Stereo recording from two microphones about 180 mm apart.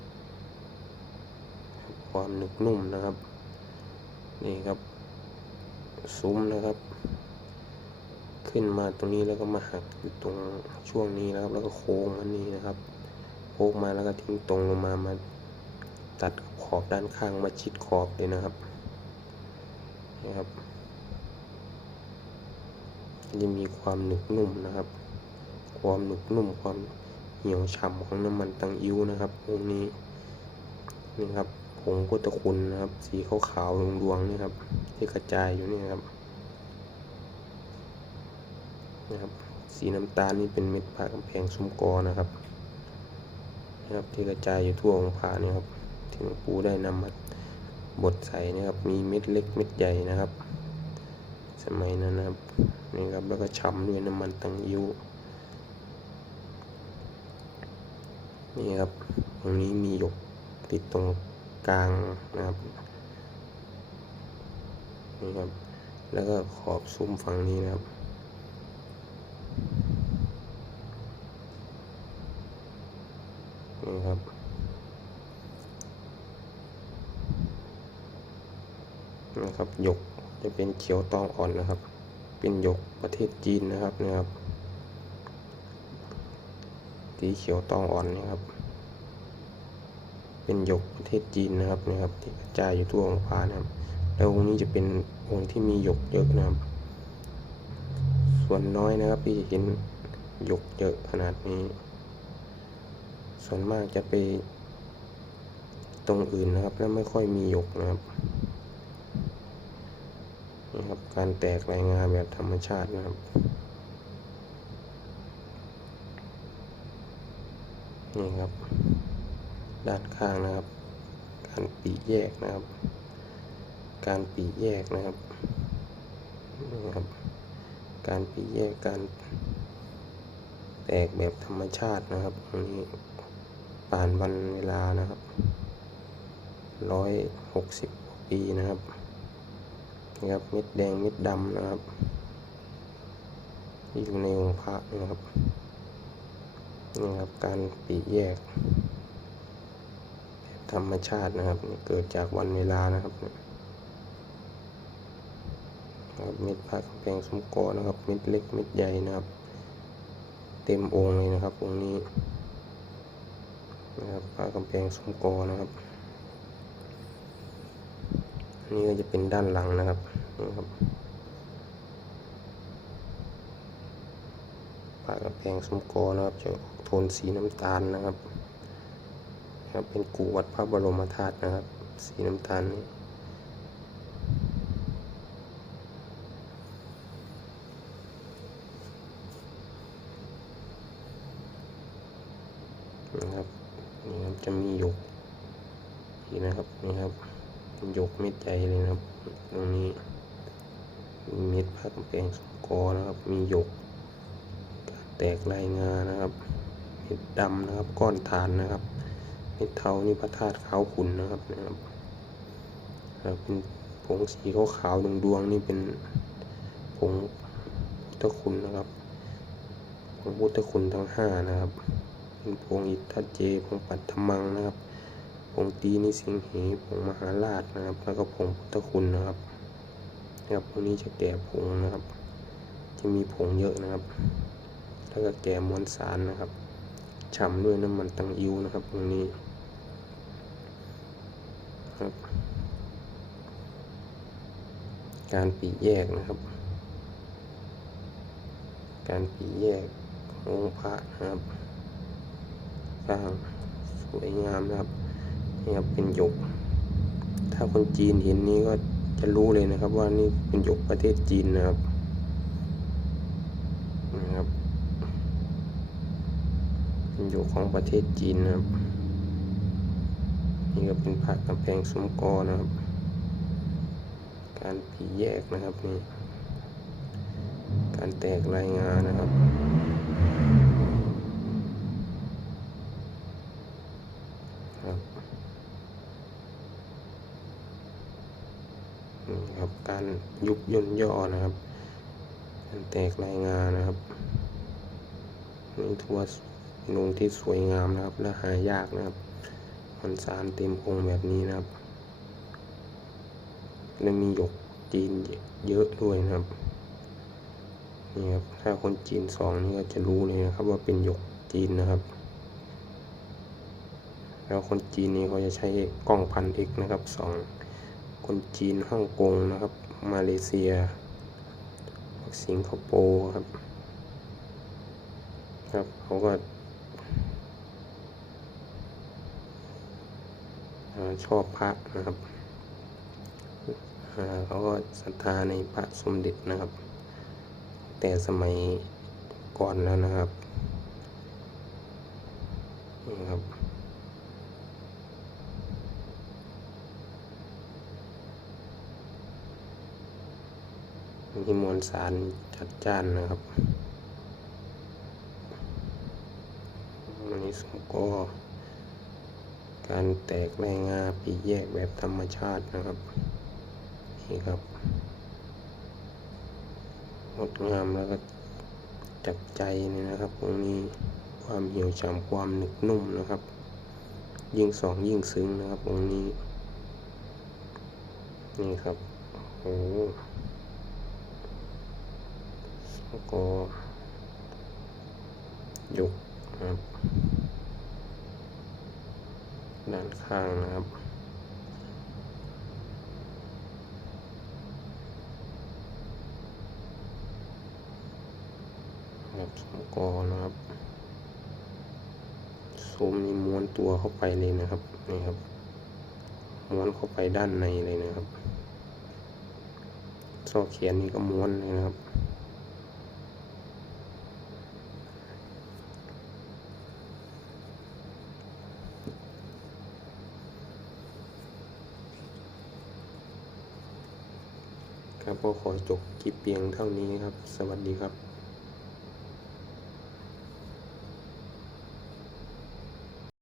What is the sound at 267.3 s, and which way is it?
Speech, 20° left (ahead or behind).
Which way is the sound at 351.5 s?
20° left (ahead or behind).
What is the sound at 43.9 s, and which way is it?
Speech, 25° left (ahead or behind).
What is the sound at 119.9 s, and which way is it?
Speech, 25° left (ahead or behind).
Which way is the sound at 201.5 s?
20° left (ahead or behind).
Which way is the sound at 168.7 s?
15° left (ahead or behind).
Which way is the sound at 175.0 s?
20° left (ahead or behind).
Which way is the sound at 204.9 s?
20° left (ahead or behind).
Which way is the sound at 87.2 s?
20° left (ahead or behind).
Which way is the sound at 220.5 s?
20° left (ahead or behind).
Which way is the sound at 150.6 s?
20° left (ahead or behind).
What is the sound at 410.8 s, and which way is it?
Speech, 20° left (ahead or behind).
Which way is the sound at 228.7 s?
20° left (ahead or behind).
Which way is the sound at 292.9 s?
20° left (ahead or behind).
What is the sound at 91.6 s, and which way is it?
A man's voice, 25° left (ahead or behind).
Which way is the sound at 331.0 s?
20° left (ahead or behind).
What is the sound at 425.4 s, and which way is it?
Speech, 20° left (ahead or behind).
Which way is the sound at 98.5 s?
25° left (ahead or behind).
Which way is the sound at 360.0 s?
20° left (ahead or behind).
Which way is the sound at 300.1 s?
20° left (ahead or behind).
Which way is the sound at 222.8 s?
25° left (ahead or behind).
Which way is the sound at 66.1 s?
20° left (ahead or behind).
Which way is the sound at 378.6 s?
15° left (ahead or behind).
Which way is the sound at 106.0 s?
20° left (ahead or behind).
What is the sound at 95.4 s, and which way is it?
A man's voice, 25° left (ahead or behind).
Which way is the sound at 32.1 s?
20° left (ahead or behind).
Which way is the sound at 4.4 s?
25° left (ahead or behind).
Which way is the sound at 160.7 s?
20° left (ahead or behind).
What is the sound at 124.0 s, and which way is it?
Speech, 20° left (ahead or behind).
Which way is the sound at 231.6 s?
10° left (ahead or behind).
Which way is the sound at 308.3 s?
20° left (ahead or behind).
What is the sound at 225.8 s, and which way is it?
Speech, 20° left (ahead or behind).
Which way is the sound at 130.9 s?
20° left (ahead or behind).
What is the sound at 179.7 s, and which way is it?
Speech, 20° left (ahead or behind).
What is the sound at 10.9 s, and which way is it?
Speech, 20° left (ahead or behind).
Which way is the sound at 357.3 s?
20° left (ahead or behind).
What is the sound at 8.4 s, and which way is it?
Speech, 25° left (ahead or behind).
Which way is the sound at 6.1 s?
20° left (ahead or behind).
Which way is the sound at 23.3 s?
25° left (ahead or behind).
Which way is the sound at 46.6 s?
30° left (ahead or behind).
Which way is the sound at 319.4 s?
15° left (ahead or behind).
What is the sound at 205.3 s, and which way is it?
Speech, 25° left (ahead or behind).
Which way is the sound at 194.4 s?
20° left (ahead or behind).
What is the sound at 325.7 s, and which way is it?
Speech, 20° left (ahead or behind).